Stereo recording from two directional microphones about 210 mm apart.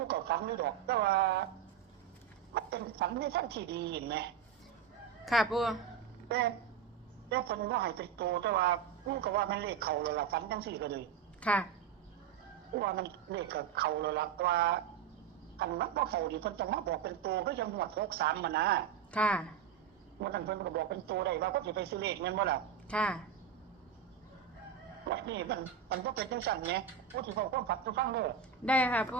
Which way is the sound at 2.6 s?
50° right (ahead or behind).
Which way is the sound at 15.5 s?
50° right (ahead or behind).